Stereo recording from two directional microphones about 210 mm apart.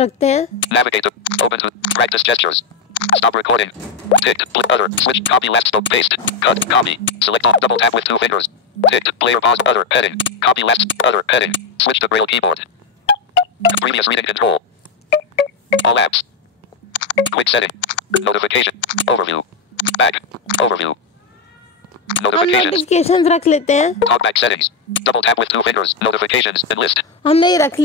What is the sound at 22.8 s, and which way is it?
A woman's voice, 30° left (ahead or behind).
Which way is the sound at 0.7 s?
60° left (ahead or behind).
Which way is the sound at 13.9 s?
60° left (ahead or behind).